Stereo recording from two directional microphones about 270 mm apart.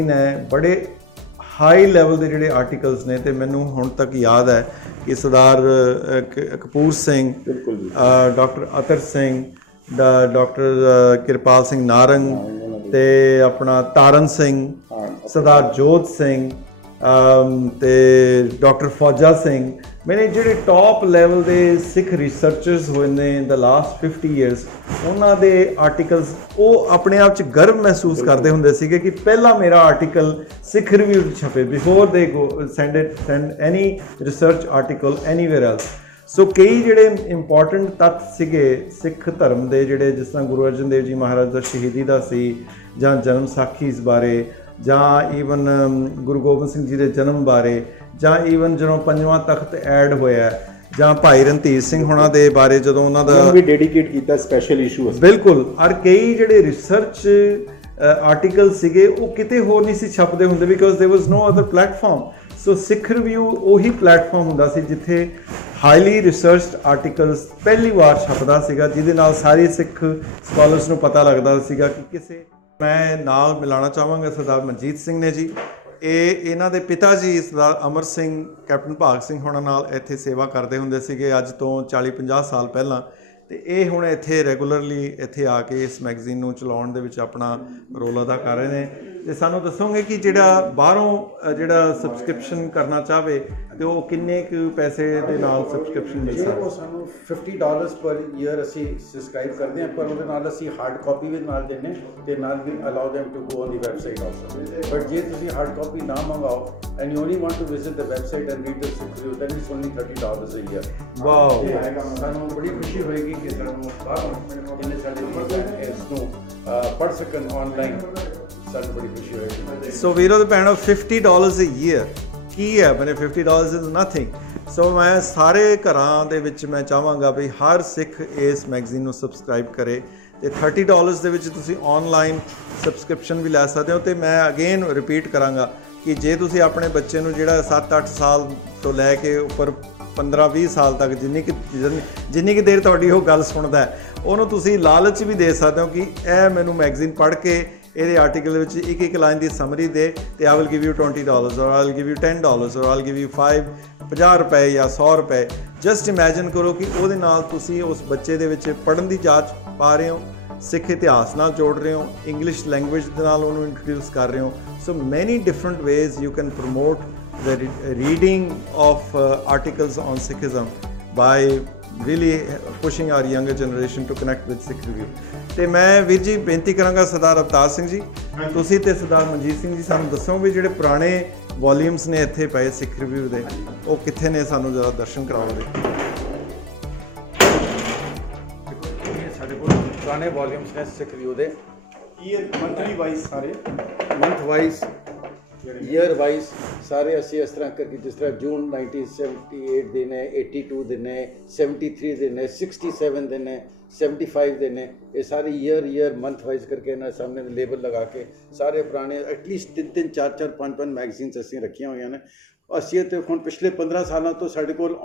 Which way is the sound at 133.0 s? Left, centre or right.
Left.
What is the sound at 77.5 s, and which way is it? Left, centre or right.
Speech, left.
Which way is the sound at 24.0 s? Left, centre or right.
Left.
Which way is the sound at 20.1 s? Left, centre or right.
Left.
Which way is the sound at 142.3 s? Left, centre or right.
Left.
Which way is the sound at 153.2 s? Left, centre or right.
Left.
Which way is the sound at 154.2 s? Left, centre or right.
Left.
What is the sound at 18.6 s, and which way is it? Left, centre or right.
Speech, left.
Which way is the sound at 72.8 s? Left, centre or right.
Left.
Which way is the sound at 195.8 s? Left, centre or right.
Centre.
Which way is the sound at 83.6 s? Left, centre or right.
Left.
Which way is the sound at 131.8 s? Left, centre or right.
Left.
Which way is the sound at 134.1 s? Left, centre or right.
Left.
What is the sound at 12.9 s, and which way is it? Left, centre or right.
Speech, left.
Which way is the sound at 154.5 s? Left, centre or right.
Left.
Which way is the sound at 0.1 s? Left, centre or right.
Left.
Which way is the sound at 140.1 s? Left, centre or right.
Left.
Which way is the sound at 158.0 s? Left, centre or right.
Left.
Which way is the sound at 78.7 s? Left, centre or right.
Left.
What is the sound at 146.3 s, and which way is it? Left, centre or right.
A man's voice, left.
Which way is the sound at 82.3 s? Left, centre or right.
Left.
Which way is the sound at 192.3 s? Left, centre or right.
Left.